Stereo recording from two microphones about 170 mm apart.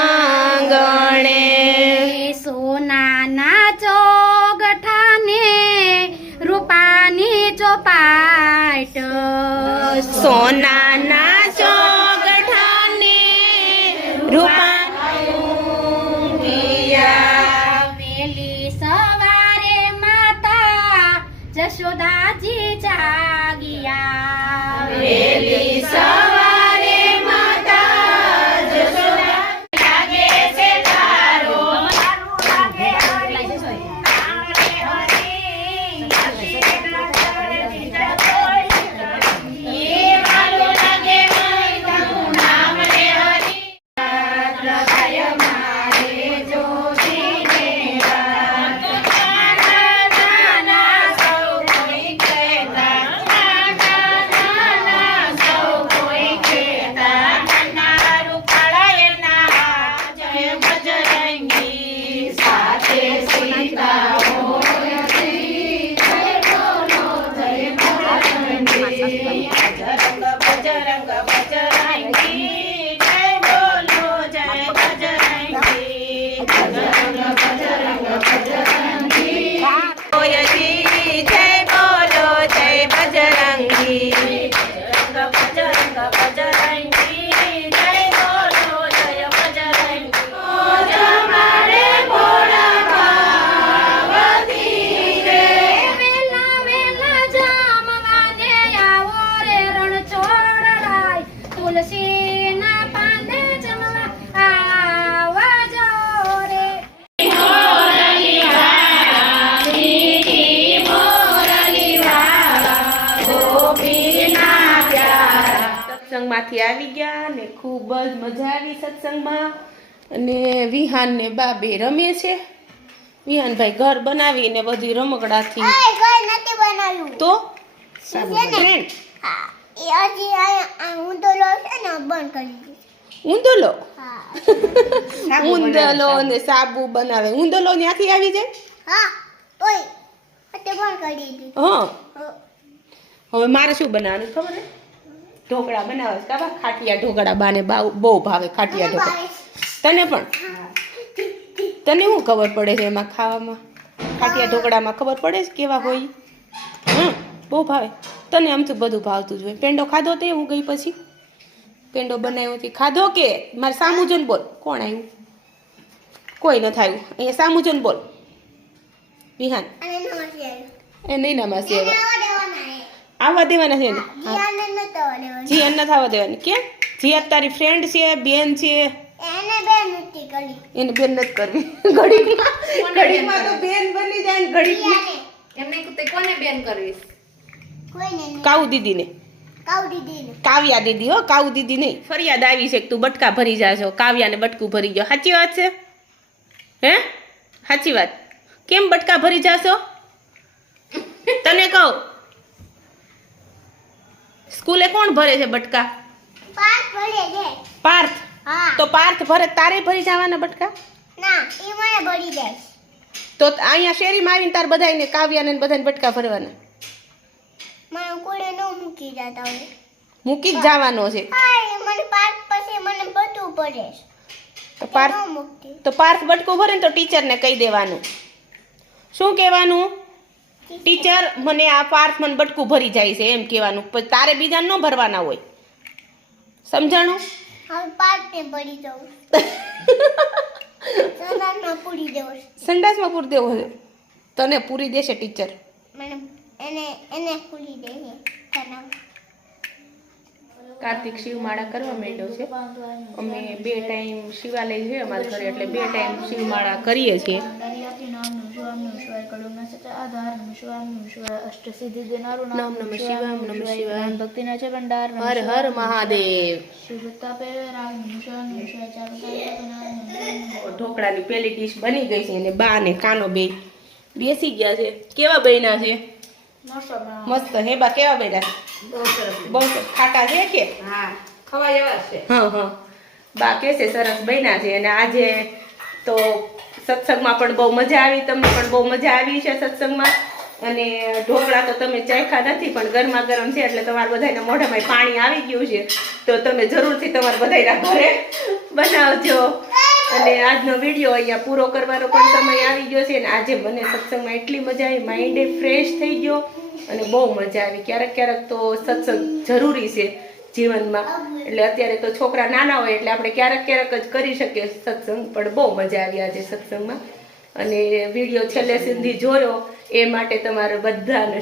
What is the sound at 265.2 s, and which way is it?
Speech, 5° right (ahead or behind).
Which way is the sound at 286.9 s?
Centre (ahead or behind).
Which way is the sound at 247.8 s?
15° left (ahead or behind).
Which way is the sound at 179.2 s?
15° left (ahead or behind).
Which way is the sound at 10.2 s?
5° right (ahead or behind).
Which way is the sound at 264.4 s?
65° right (ahead or behind).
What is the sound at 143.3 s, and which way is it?
Speech, 40° right (ahead or behind).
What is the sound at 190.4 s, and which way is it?
A woman's voice, 20° right (ahead or behind).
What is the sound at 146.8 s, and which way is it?
A woman's voice, 30° right (ahead or behind).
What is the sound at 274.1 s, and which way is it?
A woman's voice, 25° right (ahead or behind).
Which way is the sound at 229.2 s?
10° right (ahead or behind).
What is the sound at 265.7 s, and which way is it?
A woman's voice, 20° right (ahead or behind).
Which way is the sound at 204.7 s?
5° right (ahead or behind).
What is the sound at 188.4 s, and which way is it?
A woman's voice, 25° right (ahead or behind).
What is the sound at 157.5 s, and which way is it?
A woman's voice, 20° right (ahead or behind).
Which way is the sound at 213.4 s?
10° right (ahead or behind).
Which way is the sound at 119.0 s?
20° right (ahead or behind).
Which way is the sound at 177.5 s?
20° right (ahead or behind).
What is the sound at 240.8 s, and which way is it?
A child's voice, 20° right (ahead or behind).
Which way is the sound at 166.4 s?
30° right (ahead or behind).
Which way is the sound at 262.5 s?
15° right (ahead or behind).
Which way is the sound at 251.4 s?
5° right (ahead or behind).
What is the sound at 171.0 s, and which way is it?
A woman's voice, 20° right (ahead or behind).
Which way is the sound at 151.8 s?
20° right (ahead or behind).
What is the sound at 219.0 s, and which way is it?
A child's voice, 5° left (ahead or behind).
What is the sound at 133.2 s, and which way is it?
A woman's voice, 35° right (ahead or behind).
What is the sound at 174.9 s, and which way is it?
A child's voice, 15° left (ahead or behind).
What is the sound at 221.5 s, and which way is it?
Child singing, 5° left (ahead or behind).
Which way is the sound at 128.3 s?
5° left (ahead or behind).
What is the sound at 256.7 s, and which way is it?
A woman's voice, 50° right (ahead or behind).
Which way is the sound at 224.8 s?
10° right (ahead or behind).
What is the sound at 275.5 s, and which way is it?
A woman's voice, 25° right (ahead or behind).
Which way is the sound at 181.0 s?
20° right (ahead or behind).